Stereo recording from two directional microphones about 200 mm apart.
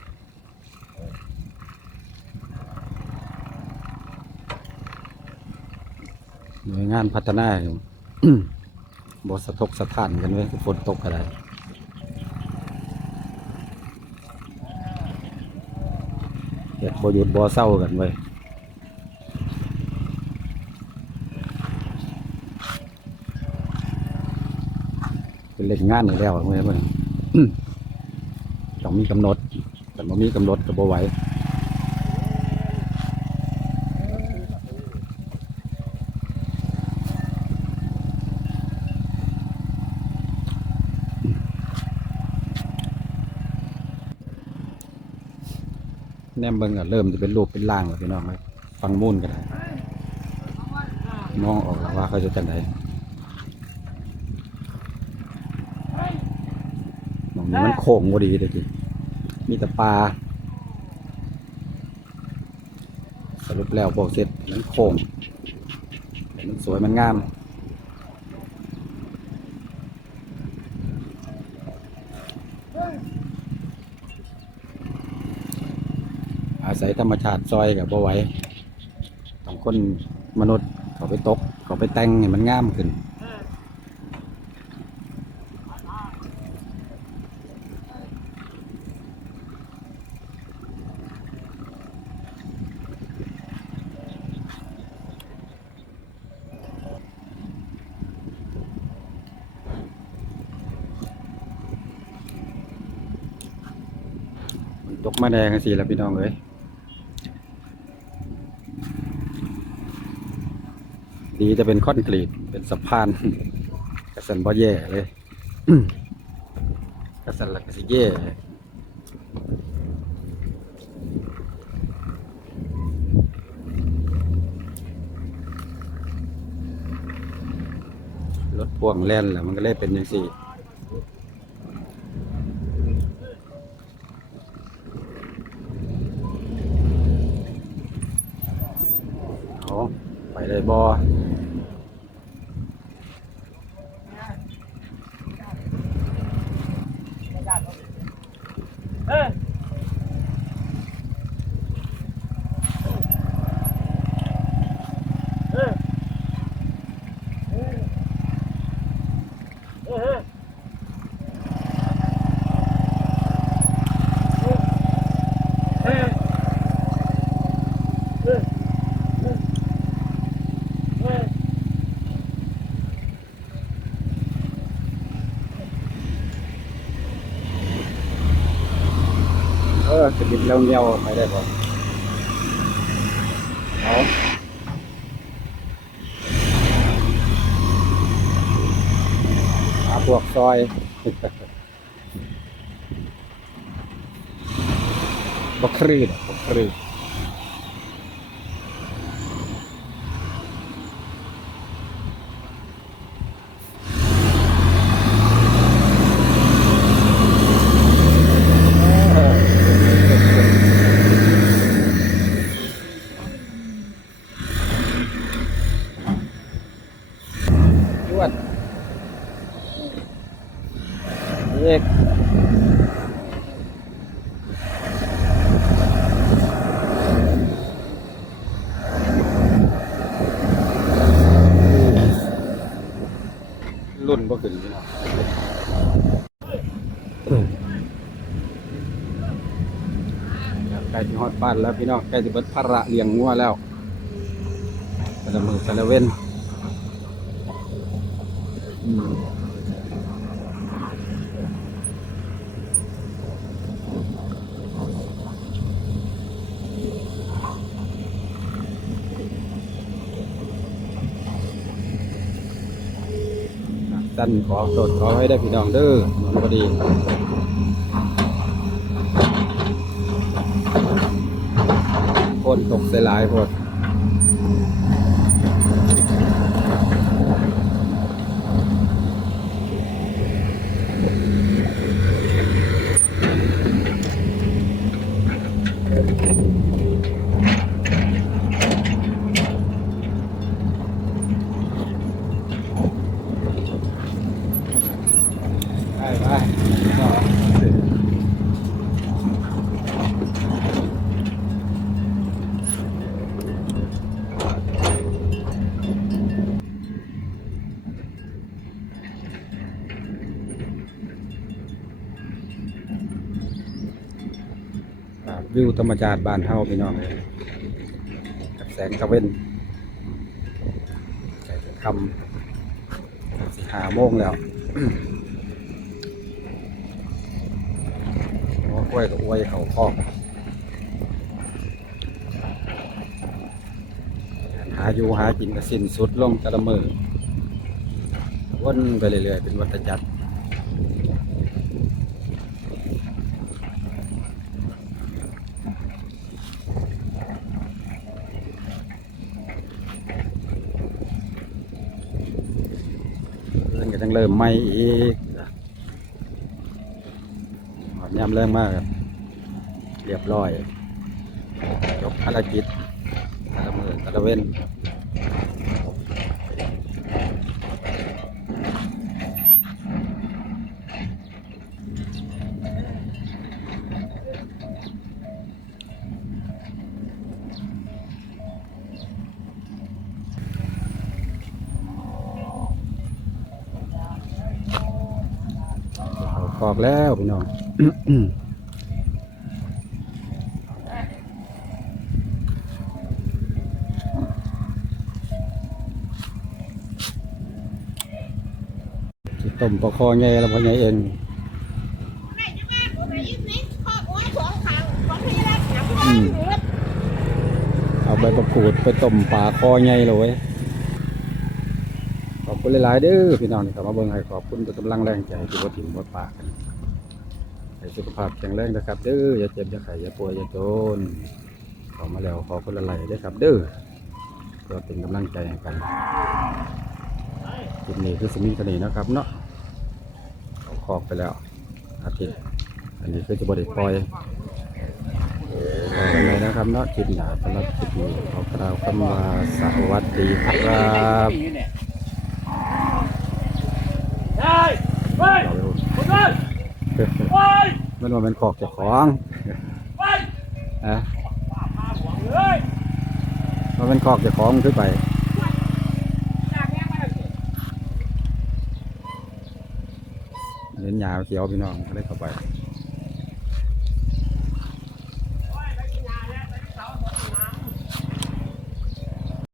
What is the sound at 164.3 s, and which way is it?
Vehicle, centre (ahead or behind).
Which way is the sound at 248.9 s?
25° right (ahead or behind).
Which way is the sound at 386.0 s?
20° right (ahead or behind).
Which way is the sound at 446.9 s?
10° right (ahead or behind).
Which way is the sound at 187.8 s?
35° right (ahead or behind).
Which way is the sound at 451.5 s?
10° right (ahead or behind).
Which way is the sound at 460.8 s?
10° right (ahead or behind).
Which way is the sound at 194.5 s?
30° right (ahead or behind).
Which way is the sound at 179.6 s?
25° right (ahead or behind).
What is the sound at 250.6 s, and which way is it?
Vehicle, 10° right (ahead or behind).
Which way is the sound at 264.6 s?
30° right (ahead or behind).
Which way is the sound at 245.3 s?
15° right (ahead or behind).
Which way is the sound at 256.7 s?
25° right (ahead or behind).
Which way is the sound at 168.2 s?
20° right (ahead or behind).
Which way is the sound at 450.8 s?
15° right (ahead or behind).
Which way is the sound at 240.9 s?
20° right (ahead or behind).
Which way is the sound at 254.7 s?
25° right (ahead or behind).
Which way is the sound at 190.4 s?
20° right (ahead or behind).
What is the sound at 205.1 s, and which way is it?
Vehicle, 25° right (ahead or behind).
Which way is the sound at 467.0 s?
25° right (ahead or behind).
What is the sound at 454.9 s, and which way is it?
Vehicle, 5° left (ahead or behind).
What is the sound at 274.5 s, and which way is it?
Vehicle, 20° right (ahead or behind).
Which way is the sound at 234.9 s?
15° right (ahead or behind).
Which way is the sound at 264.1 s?
15° right (ahead or behind).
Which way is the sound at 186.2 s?
35° right (ahead or behind).